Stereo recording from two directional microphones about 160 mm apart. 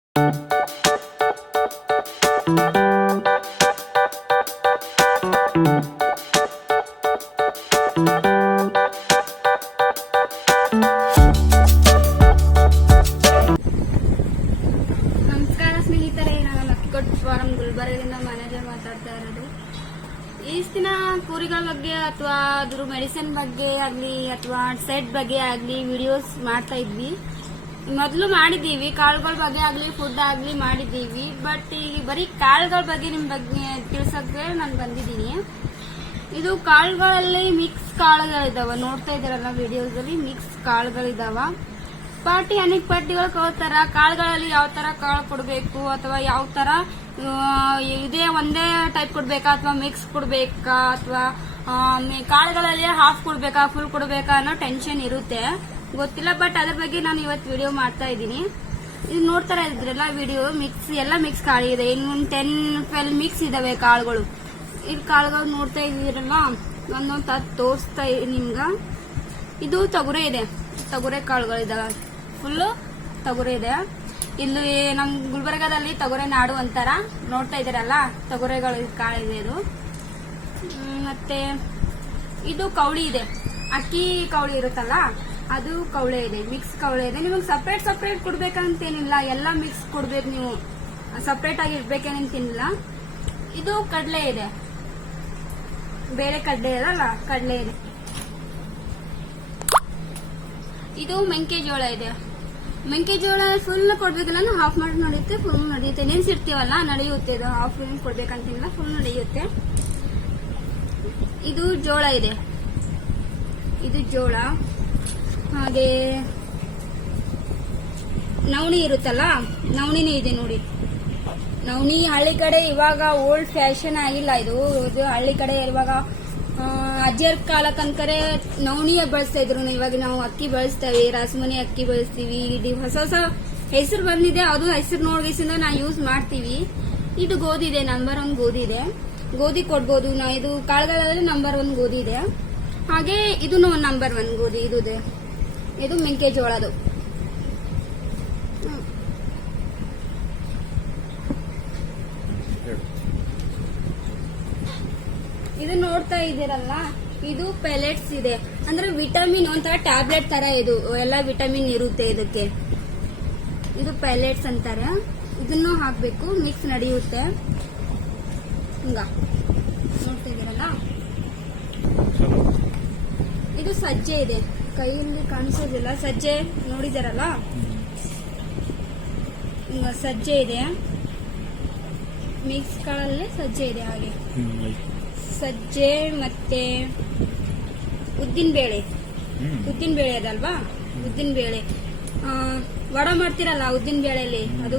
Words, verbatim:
ನಮಸ್ಕಾರ ಸ್ನೇಹಿತರೆ, ನಾನು ಲಕ್ಕಿಕೊಟ್ ಫಾರಂ ಗುಲ್ಬರ್ಗದಿಂದ ಮ್ಯಾನೇಜರ್ ಮಾತಾಡ್ತಾ ಇರೋದು. ಇಷ್ಟು ದಿನ ಕುರಿಗಳ ಬಗ್ಗೆ ಅಥವಾ ಅದ್ರ ಮೆಡಿಸಿನ್ ಬಗ್ಗೆ ಆಗ್ಲಿ ಅಥವಾ ಸೆಟ್ ಬಗ್ಗೆ ಆಗ್ಲಿ ವಿಡಿಯೋಸ್ ಮಾಡ್ತಾ ಇದ್ವಿ. ಮೊದಲು ಮಾಡಿದೀವಿ, ಕಾಳುಗಳ ಬಗ್ಗೆ ಆಗ್ಲಿ ಫುಡ್ ಆಗ್ಲಿ ಮಾಡಿದೀವಿ. ಬಟ್ ಈಗ ಬರೀ ಕಾಳುಗಳ ಬಗ್ಗೆ ನಿಮ್ ಬಗ್ಗೆ ತಿಳ್ಸಕ್ಕೆ ನಾನು ಬಂದಿದ್ದೀನಿ. ಇದು ಕಾಳುಗಳಲ್ಲಿ ಮಿಕ್ಸ್ ಕಾಳುಗಳಿದಾವ, ನೋಡ್ತಾ ಇದಾರಲ್ಲ ವಿಡಿಯೋಸ್ ಅಲ್ಲಿ ಮಿಕ್ಸ್ ಕಾಳುಗಳಿದಾವ. ಪಾರ್ಟಿ ಅನೇಕ ಪಾರ್ಟಿಗಳು ಕೊಡ್ತಾರ, ಕಾಳುಗಳಲ್ಲಿ ಯಾವ ತರ ಕಾಳು ಕೊಡಬೇಕು ಅಥವಾ ಯಾವ ತರ ಇದೇ ಒಂದೇ ಟೈಪ್ ಕೊಡ್ಬೇಕಾ ಅಥವಾ ಮಿಕ್ಸ್ ಕೊಡ್ಬೇಕಾ ಅಥವಾ ಕಾಳುಗಳಲ್ಲಿ ಹಾಫ್ ಕೊಡ್ಬೇಕಾ ಫುಲ್ ಕೊಡ್ಬೇಕಾ ಅನ್ನೋ ಟೆನ್ಷನ್ ಇರುತ್ತೆ, ಗೊತ್ತಿಲ್ಲ. ಬಟ್ ಅದ್ರ ಬಗ್ಗೆ ನಾನು ಇವತ್ತು ವಿಡಿಯೋ ಮಾಡ್ತಾ ಇದ್ದೀನಿ. ಇದು ನೋಡ್ತಾ ಇದ್ರಲ್ಲ ವಿಡಿಯೋ, ಮಿಕ್ಸ್ ಎಲ್ಲ ಮಿಕ್ಸ್ ಕಾಳು ಇದೆ. ಇನ್ನು ಟೆನ್ ಟ್ವೆಲ್ ಮಿಕ್ಸ್ ಇದಾವೆ ಕಾಳುಗಳು. ಇದು ಕಾಳುಗಳು ನೋಡ್ತಾ ಇದ್ದೀರಲ್ಲ, ಒಂದೊಂದ್ ತತ್ ತೋರಿಸ್ತಾ ನಿಮ್ಗ. ಇದು ತೊಗರೆ ಇದೆ, ತೊಗರೆ ಕಾಳುಗಳಿದಾವೆ, ಫುಲ್ ತೊಗರೆ ಇದೆ. ಇಲ್ಲಿ ನಮ್ ಗುಲ್ಬರ್ಗದಲ್ಲಿ ತೊಗರೆ ನಾಡು ಅಂತಾರ, ನೋಡ್ತಾ ಇದ್ದೀರಲ್ಲ ತೊಗರೆಗಳು ಕಾಳಿದೆ. ಇದು ಮತ್ತೆ ಇದು ಕವಳಿ ಇದೆ, ಅಕ್ಕಿ ಕವಳಿ ಇರುತ್ತಲ್ಲ ಅದು ಕವಳೆ ಇದೆ, ಮಿಕ್ಸ್ ಕವಳೆ ಇದೆ. ನಿಮಗೆ ಸಪ್ರೇಟ್ ಸಪ್ರೇಟ್ ಕೊಡ್ಬೇಕಂತೇನಿಲ್ಲ, ಎಲ್ಲ ಮಿಕ್ಸ್ ಕೊಡ್ಬೇಕು, ನೀವು ಸಪ್ರೇಟ್ ಆಗಿ ಇರ್ಬೇಕೇನಂತೇನಿಲ್ಲ. ಇದು ಕಡಲೆ ಇದೆ, ಬೇರೆ ಕಡಲೆ ಇದಲ್ಲ ಕಡಲೆ ಇದೆ. ಇದು ಮೆಂಕೆಜೋಳ ಇದೆ, ಮೆಂಕೆಜೋಳ ಫುಲ್ ಕೊಡ್ಬೇಕಲ್ಲ, ಹಾಫ್ ಮಾಡಿ ನಡೆಯುತ್ತೆ, ಫುಲ್ ನಡೆಯುತ್ತೆ. ನೆನ್ಸಿರ್ತೀವಲ್ಲ ನಡೆಯುತ್ತೆ, ಇದು ಹಾಫ್ ಕೊಡ್ಬೇಕಂತಿಲ್ಲ, ಫುಲ್ ನಡೆಯುತ್ತೆ. ಇದು ಜೋಳ ಇದೆ, ಇದು ಜೋಳ. ಹಾಗೆ ನವಣಿ ಇರುತ್ತಲ್ಲ, ನವಣಿನೇ ಇದೆ ನೋಡಿ. ನವಣಿ ಹಳ್ಳಿ ಕಡೆ ಇವಾಗ ಓಲ್ಡ್ ಫ್ಯಾಷನ್ ಆಗಿಲ್ಲ, ಇದು ಇದು ಹಳ್ಳಿ ಕಡೆ ಇವಾಗ ಅಜ್ಜಿಯರ್ ಕಾಲಕ್ಕಂಕರೆ ನವಣಿಯ ಬಳಸ್ತಾ ಇದ್ರು. ಇವಾಗ ನಾವು ಅಕ್ಕಿ ಬಳಸ್ತೇವೆ, ರಾಸಮನಿ ಅಕ್ಕಿ ಬಳಸ್ತೀವಿ. ಹೊಸ ಹೊಸ ಹೆಸರು ಬಂದಿದೆ, ಅದು ಹೆಸರು ನೋಡ್ಗಿಸಿಂದ ನಾವು ಯೂಸ್ ಮಾಡ್ತೀವಿ. ಇದು ಗೋಧಿ ಇದೆ, ನಂಬರ್ ಒನ್ ಗೋಧಿ ಇದೆ, ಗೋಧಿ ಕೊಡ್ಬೋದು ನಾ. ಇದು ಕಾಳುಗಳಲ್ಲಿ ನಂಬರ್ ಒನ್ ಗೋಧಿ ಇದೆ. ಹಾಗೆ ಇದು ನಂಬರ್ ಒನ್ ಗೋಧಿ ಇದು ಇದೆ. ಇದು ಮೆಂಕೆಜೋಳದು. ಇದು ನೋಡ್ತಾ ಇದ್ದೀರಲ್ಲ, ಇದು ಪೆಲೆಟ್ಸ್ ಇದೆ, ಅಂದ್ರೆ ವಿಟಮಿನ್ ಒಂಥರ ಟ್ಯಾಬ್ಲೆಟ್ ತರ. ಇದು ಎಲ್ಲ ವಿಟಮಿನ್ ಇರುತ್ತೆ ಇದಕ್ಕೆ. ಇದು ಪೆಲೆಟ್ಸ್ ಅಂತಾರೆ, ಇದನ್ನು ಹಾಕ್ಬೇಕು, ಮಿಕ್ಸ್ ನಡೆಯುತ್ತೆ. ಹಿಂಗ ನೋಡ್ತಾ ಇದ್ದೀರಲ್ಲ. ಇದು ಸಜ್ಜೆ ಇದೆ, ಕೈಯಲ್ಲಿ ಕಾಣಿಸೋದಿಲ್ಲ, ಸಜ್ಜೆ ನೋಡಿದಾರಲ್ಲ, ಸಜ್ಜೆ ಇದೆ, ಮಿಕ್ಸ್ ಗಳಲ್ಲಿ ಸಜ್ಜೆ ಇದೆ. ಹಾಗೆ ಸಜ್ಜೆ ಮತ್ತೆ ಉದ್ದಿನ ಬೇಳೆ, ಉದ್ದಿನ ಬೇಳೆ ಅದಲ್ವಾ, ಉದ್ದಿನ ಬೇಳೆ ವಡ ಮಾಡ್ತಿರಲ್ಲ ಉದ್ದಿನ ಬೇಳೆಯಲ್ಲಿ, ಅದು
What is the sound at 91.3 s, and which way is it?
A woman's voice, 10° left (ahead or behind).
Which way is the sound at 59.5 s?
10° right (ahead or behind).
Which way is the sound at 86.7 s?
15° left (ahead or behind).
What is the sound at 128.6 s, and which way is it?
A woman's voice, 15° left (ahead or behind).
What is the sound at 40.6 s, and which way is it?
A woman's voice, 15° right (ahead or behind).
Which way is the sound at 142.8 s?
Centre (ahead or behind).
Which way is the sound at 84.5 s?
15° left (ahead or behind).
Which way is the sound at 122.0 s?
20° left (ahead or behind).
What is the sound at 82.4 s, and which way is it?
A woman's voice, centre (ahead or behind).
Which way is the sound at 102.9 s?
15° left (ahead or behind).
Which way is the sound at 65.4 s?
35° right (ahead or behind).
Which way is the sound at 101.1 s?
5° left (ahead or behind).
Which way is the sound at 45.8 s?
10° right (ahead or behind).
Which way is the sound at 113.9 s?
15° left (ahead or behind).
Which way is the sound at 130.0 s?
15° left (ahead or behind).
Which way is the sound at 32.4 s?
10° right (ahead or behind).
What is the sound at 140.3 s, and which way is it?
A woman's voice, 35° left (ahead or behind).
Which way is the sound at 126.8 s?
20° left (ahead or behind).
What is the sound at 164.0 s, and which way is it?
A woman's voice, 15° left (ahead or behind).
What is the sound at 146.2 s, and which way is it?
A woman's voice, 20° left (ahead or behind).